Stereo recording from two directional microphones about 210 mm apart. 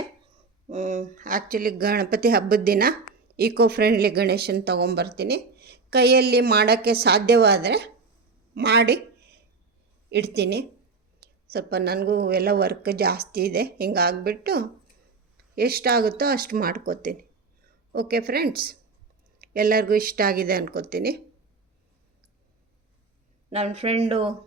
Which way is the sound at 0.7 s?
35° right (ahead or behind).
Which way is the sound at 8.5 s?
50° right (ahead or behind).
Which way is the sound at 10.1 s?
50° right (ahead or behind).